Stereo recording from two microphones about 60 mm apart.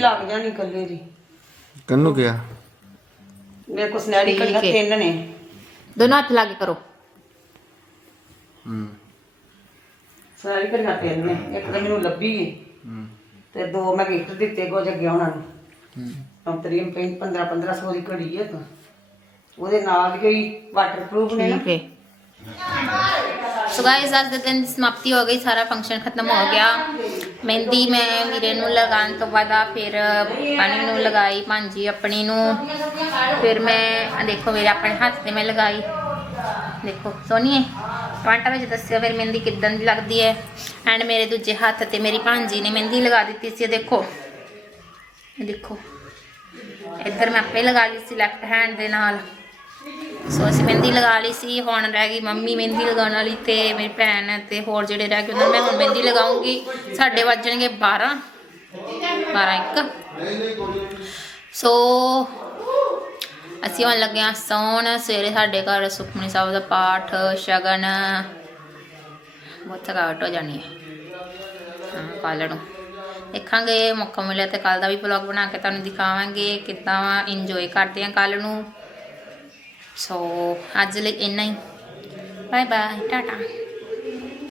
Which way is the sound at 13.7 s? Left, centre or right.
Left.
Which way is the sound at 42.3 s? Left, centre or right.
Centre.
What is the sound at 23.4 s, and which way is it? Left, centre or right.
A woman's voice, centre.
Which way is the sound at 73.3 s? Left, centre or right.
Centre.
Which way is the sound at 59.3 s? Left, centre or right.
Centre.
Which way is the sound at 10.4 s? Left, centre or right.
Left.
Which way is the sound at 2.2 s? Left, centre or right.
Right.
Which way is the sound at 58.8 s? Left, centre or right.
Centre.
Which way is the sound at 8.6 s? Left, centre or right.
Centre.